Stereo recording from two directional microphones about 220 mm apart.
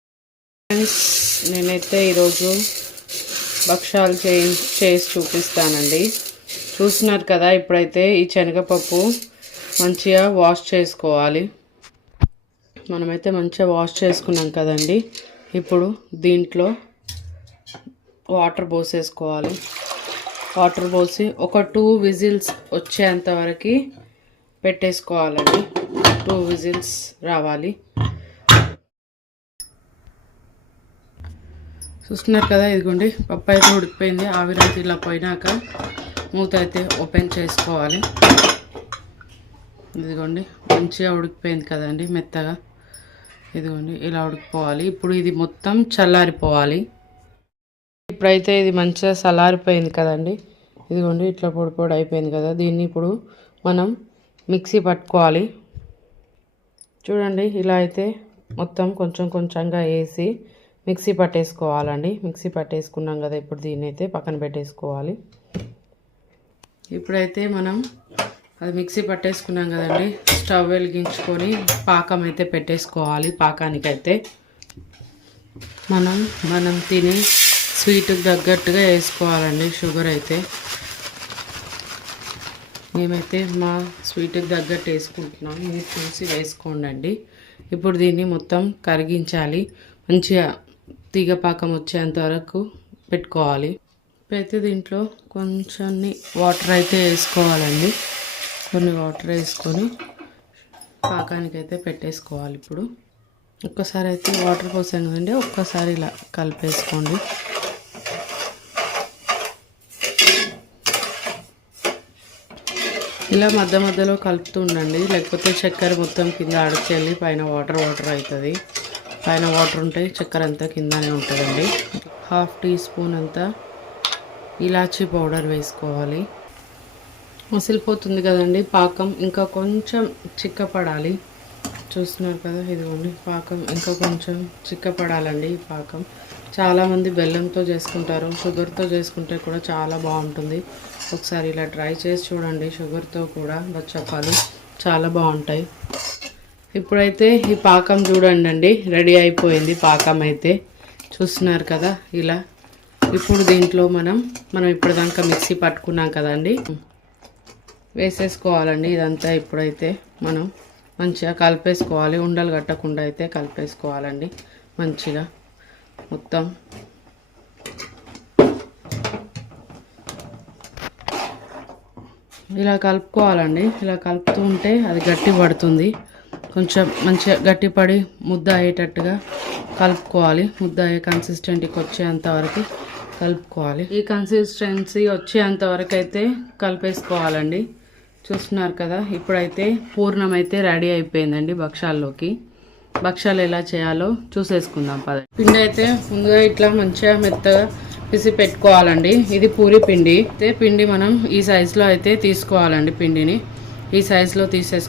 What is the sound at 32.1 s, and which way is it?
Speech, 40° left (ahead or behind).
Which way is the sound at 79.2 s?
55° left (ahead or behind).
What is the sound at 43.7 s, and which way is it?
Speech, 50° left (ahead or behind).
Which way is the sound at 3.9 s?
30° left (ahead or behind).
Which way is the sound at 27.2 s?
35° left (ahead or behind).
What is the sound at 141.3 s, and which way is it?
Speech, 40° left (ahead or behind).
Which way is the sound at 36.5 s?
55° left (ahead or behind).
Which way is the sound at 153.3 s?
40° left (ahead or behind).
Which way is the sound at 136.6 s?
40° left (ahead or behind).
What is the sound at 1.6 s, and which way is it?
Speech, 35° left (ahead or behind).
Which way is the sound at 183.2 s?
45° left (ahead or behind).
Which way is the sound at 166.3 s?
50° left (ahead or behind).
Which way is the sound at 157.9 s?
40° left (ahead or behind).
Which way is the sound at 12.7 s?
30° left (ahead or behind).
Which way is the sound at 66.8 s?
50° left (ahead or behind).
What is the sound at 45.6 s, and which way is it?
Speech, 45° left (ahead or behind).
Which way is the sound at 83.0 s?
50° left (ahead or behind).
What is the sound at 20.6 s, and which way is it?
Speech, 35° left (ahead or behind).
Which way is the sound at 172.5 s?
45° left (ahead or behind).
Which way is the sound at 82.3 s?
20° left (ahead or behind).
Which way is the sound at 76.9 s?
55° left (ahead or behind).